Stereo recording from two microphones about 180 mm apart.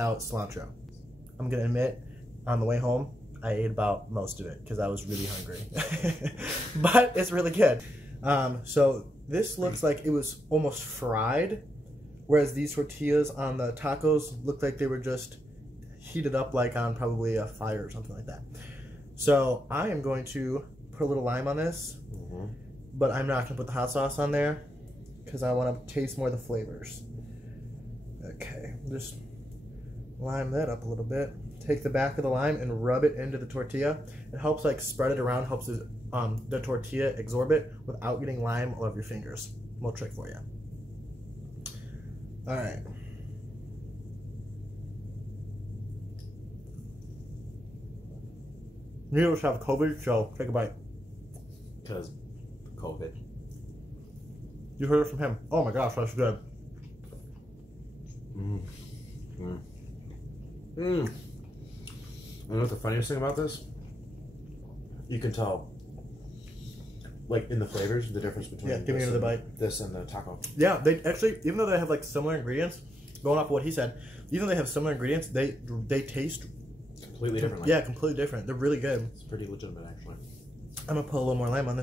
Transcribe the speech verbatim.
out cilantro. I'm gonna admit, on the way home, I ate about most of it because I was really hungry. But it's really good. Um, so this looks like it was almost fried, whereas these tortillas on the tacos looked like they were just heated up like on probably a fire or something like that. So I am going to put a little lime on this, mm-hmm. but I'm not going to put the hot sauce on there because I want to taste more of the flavors. Okay, just lime that up a little bit. Take the back of the lime and rub it into the tortilla. It helps like spread it around, helps it, um, the tortilla absorb it without getting lime all over your fingers. Little trick for you. All right. Needles have COVID, so take a bite. Because COVID. You heard it from him. Oh my gosh, that's good. Mmm. Mmm. Mmm. You know what the funniest thing about this? You can tell, like, in the flavors, the difference between yeah, give me another bite. This and the taco. Yeah, they actually, even though they have like similar ingredients, going off of what he said, even though they have similar ingredients, they they taste completely different. Yeah, completely different. They're really good. It's pretty legitimate, actually. I'm gonna put a little more lime on this.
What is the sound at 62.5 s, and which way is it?
Speech, 20° left (ahead or behind).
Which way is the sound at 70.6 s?
15° right (ahead or behind).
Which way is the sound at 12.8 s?
15° right (ahead or behind).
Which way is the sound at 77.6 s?
10° right (ahead or behind).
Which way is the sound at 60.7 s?
25° left (ahead or behind).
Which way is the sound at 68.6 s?
15° right (ahead or behind).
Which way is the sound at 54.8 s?
10° right (ahead or behind).